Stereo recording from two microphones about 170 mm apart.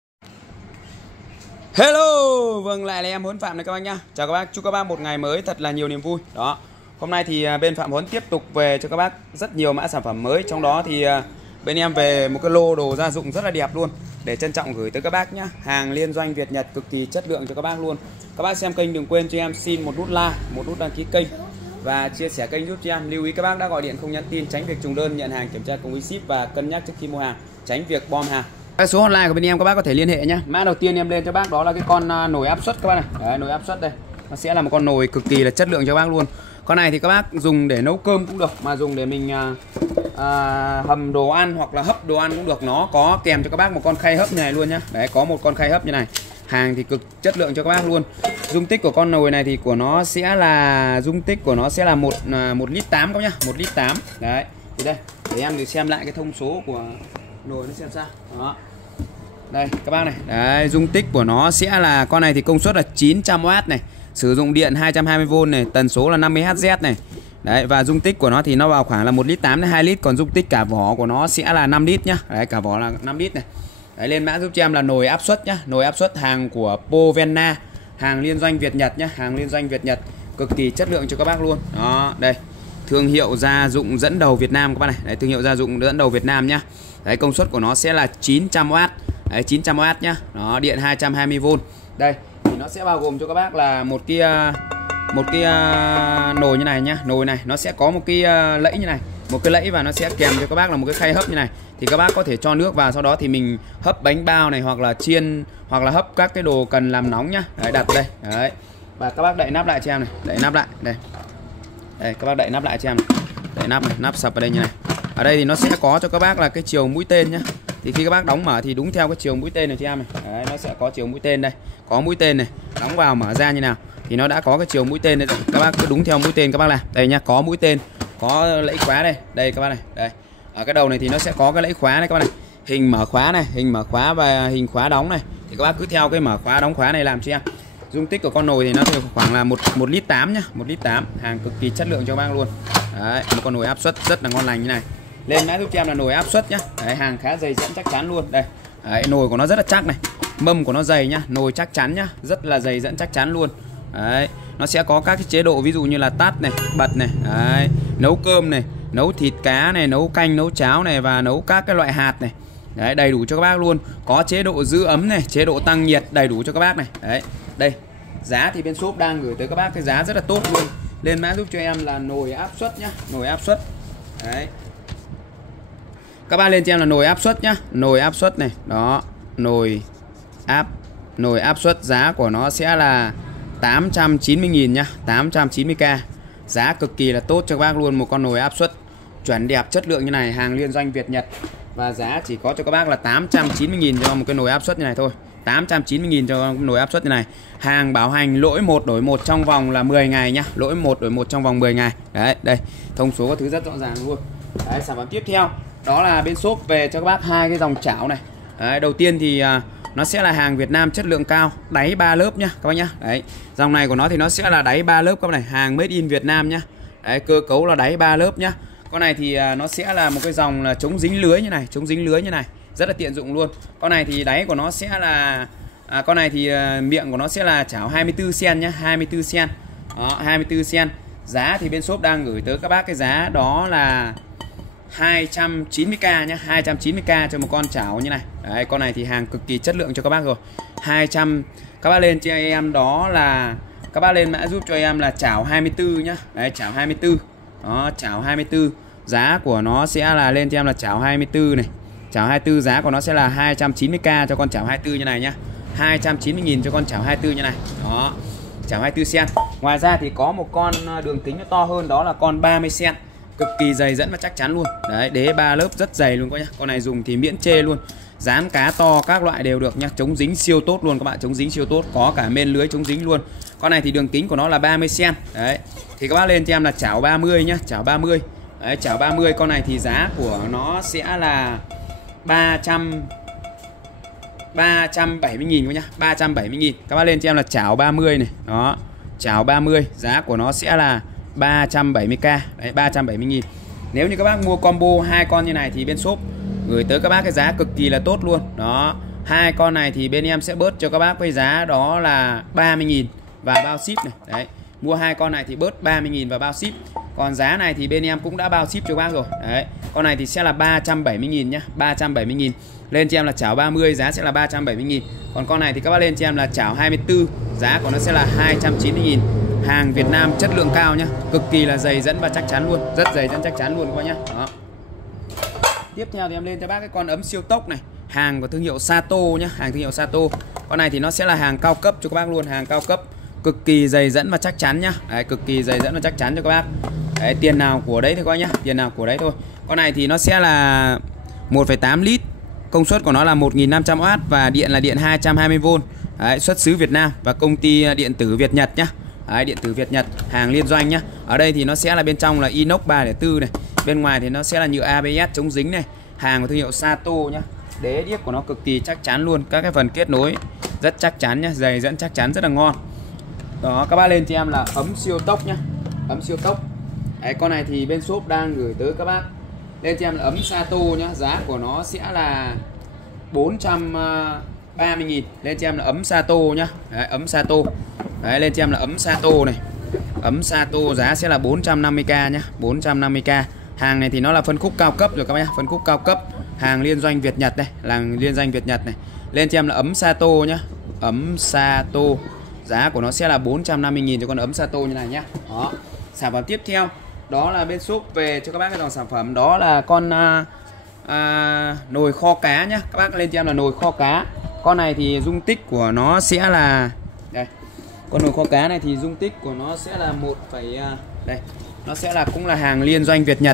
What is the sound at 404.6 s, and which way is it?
Speech, 30° left (ahead or behind).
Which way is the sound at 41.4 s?
55° left (ahead or behind).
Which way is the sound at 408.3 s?
75° left (ahead or behind).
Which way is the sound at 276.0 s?
65° left (ahead or behind).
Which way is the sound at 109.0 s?
45° left (ahead or behind).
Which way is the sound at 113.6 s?
65° left (ahead or behind).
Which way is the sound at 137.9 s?
55° left (ahead or behind).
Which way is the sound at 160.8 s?
65° left (ahead or behind).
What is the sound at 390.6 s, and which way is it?
A man's voice, 55° left (ahead or behind).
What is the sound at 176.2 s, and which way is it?
Speech, 55° left (ahead or behind).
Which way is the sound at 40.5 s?
15° left (ahead or behind).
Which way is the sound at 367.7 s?
50° left (ahead or behind).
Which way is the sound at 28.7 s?
55° left (ahead or behind).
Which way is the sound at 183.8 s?
55° left (ahead or behind).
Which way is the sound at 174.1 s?
65° left (ahead or behind).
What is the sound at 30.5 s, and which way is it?
Speech, 30° left (ahead or behind).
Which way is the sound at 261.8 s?
20° left (ahead or behind).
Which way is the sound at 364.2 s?
35° left (ahead or behind).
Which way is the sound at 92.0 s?
55° left (ahead or behind).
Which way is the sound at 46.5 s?
60° left (ahead or behind).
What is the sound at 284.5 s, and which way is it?
Speech, 55° left (ahead or behind).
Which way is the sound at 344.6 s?
70° left (ahead or behind).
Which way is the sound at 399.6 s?
35° left (ahead or behind).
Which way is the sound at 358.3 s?
30° left (ahead or behind).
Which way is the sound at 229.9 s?
55° left (ahead or behind).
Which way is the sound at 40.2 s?
25° left (ahead or behind).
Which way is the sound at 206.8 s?
40° left (ahead or behind).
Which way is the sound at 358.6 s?
50° left (ahead or behind).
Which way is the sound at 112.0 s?
55° left (ahead or behind).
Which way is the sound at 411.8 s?
55° left (ahead or behind).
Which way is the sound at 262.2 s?
50° left (ahead or behind).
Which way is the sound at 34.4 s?
45° left (ahead or behind).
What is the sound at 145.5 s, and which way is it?
Speech, 50° left (ahead or behind).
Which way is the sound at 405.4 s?
65° left (ahead or behind).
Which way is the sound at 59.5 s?
60° left (ahead or behind).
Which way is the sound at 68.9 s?
65° left (ahead or behind).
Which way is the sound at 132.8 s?
40° left (ahead or behind).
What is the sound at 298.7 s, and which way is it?
A man's voice, 60° left (ahead or behind).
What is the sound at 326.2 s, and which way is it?
A man's voice, 35° left (ahead or behind).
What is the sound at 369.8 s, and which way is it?
Speech, 60° left (ahead or behind).